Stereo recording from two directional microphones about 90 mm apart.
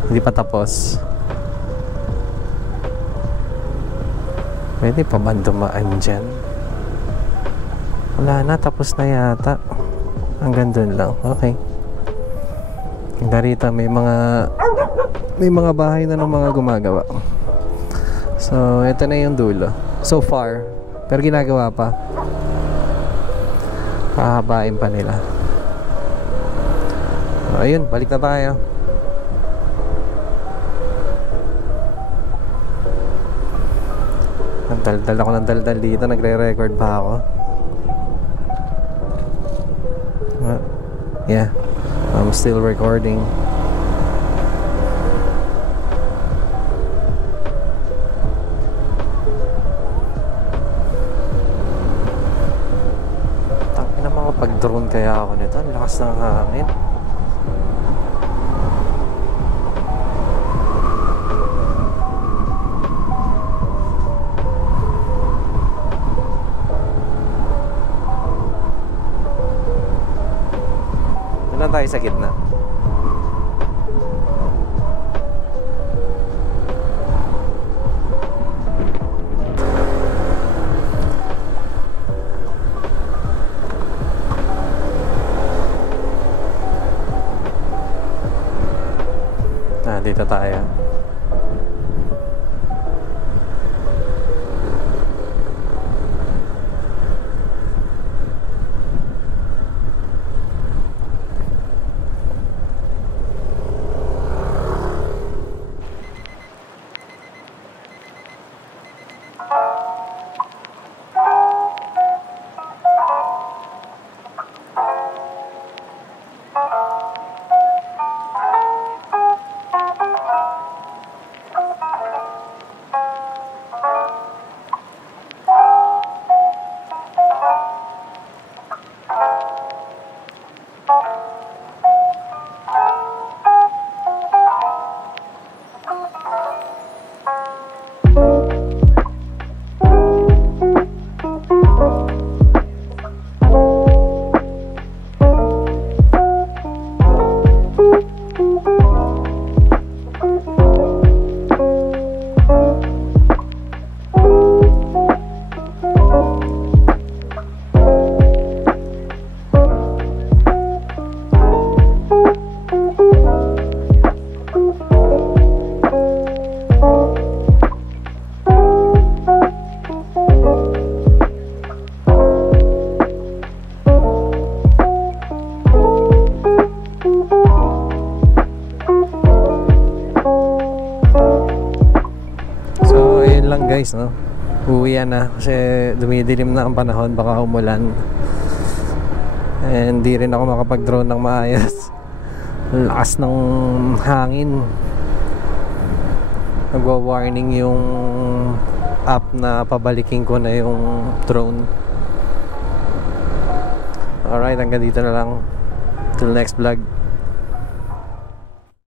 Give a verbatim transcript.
Hindi pa tapos. Pwede pa ba dumaan dyan? Wala na, tapos na yata. Hanggang doon lang. Okay. Narito may mga may mga bahay na ng mga gumagawa. So, ito na yung dulo. So far. Pero ginagawa pa. Pahabain pa nila. So, ayun, balik na tayo. Daldal ako ng daldal dito. Nagre-record pa ako. uh, Yeah, I'm still recording. Taki na mga pag-drone kaya ako nito. Ang lakas ng hangin. Tayo sa gitna. Ah, dito tayo. Guys, no? Uwian na kasi dumidilim na ang panahon, baka umulan. And di rin ako makapag-drone ng maayos. Lakas ng hangin. Nagwa-warning yung app na pabalikin ko na yung drone. Alright, hanggang dito na lang. Till next vlog.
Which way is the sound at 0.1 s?
35° left (ahead or behind).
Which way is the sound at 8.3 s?
35° left (ahead or behind).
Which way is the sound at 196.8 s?
35° left (ahead or behind).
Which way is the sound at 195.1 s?
35° right (ahead or behind).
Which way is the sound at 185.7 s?
35° left (ahead or behind).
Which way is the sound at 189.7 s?
35° left (ahead or behind).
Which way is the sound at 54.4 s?
35° left (ahead or behind).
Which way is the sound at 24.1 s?
30° left (ahead or behind).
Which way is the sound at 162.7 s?
Centre (ahead or behind).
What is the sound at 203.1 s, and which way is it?
Vehicle, 30° right (ahead or behind).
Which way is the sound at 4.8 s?
30° left (ahead or behind).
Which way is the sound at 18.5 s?
35° left (ahead or behind).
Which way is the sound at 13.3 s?
35° left (ahead or behind).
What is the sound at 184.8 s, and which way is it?
Speech, 35° left (ahead or behind).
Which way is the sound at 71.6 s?
35° left (ahead or behind).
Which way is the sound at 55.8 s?
30° left (ahead or behind).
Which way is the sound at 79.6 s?
35° right (ahead or behind).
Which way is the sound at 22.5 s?
35° right (ahead or behind).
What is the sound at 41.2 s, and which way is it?
Speech, 35° left (ahead or behind).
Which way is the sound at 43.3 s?
35° right (ahead or behind).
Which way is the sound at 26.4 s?
30° right (ahead or behind).